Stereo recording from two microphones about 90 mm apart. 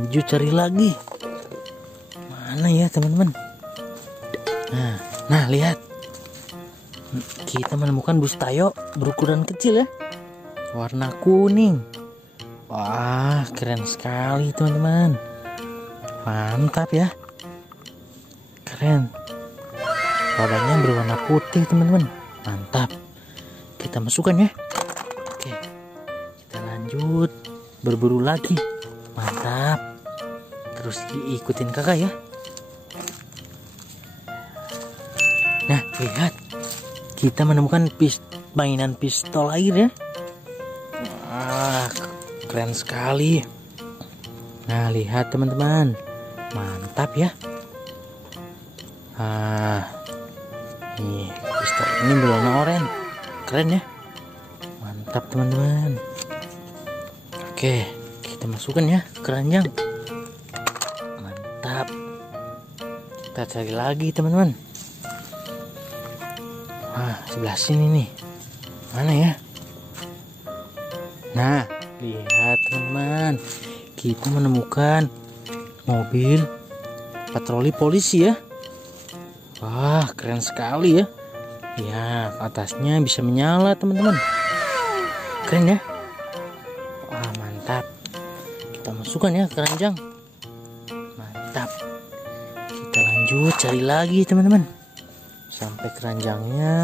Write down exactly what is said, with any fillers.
Hijau cari lagi. Mana ya teman-teman? Nah, nah lihat. Kita menemukan bustayo berukuran kecil ya. Warna kuning. Wah, keren sekali teman-teman. Mantap ya. Keren. Rodanya berwarna putih teman-teman. Mantap. Kita masukkan ya. Oke. Kita lanjut berburu lagi. Mantap. Terus ikutin kakak ya. Nah, lihat. Kita menemukan pis mainan pistol air ya. Wah, keren sekali. Nah, lihat teman-teman. Mantap ya. Nah, nih pistol ini berwarna oranye. Keren ya. Mantap teman-teman. Oke, kita masukkan ya keranjang. Mantap. Kita cari lagi teman-teman. Wah, sebelah sini nih. Mana ya? Nah, lihat teman-teman. Kita menemukan mobil patroli polisi ya. Wah, keren sekali ya. Ya, atasnya bisa menyala teman-teman. Keren ya. Wah, mantap. Kita masukkan ya keranjang. Mantap. Kita lanjut cari lagi teman-teman. Sampai keranjangnya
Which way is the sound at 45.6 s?
30° right (ahead or behind).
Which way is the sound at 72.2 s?
5° left (ahead or behind).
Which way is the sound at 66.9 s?
10° right (ahead or behind).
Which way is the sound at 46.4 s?
Centre (ahead or behind).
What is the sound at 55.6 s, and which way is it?
Speech, 25° left (ahead or behind).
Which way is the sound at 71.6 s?
Centre (ahead or behind).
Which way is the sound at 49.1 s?
10° right (ahead or behind).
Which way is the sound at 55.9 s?
Centre (ahead or behind).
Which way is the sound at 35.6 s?
10° right (ahead or behind).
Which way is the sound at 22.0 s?
Centre (ahead or behind).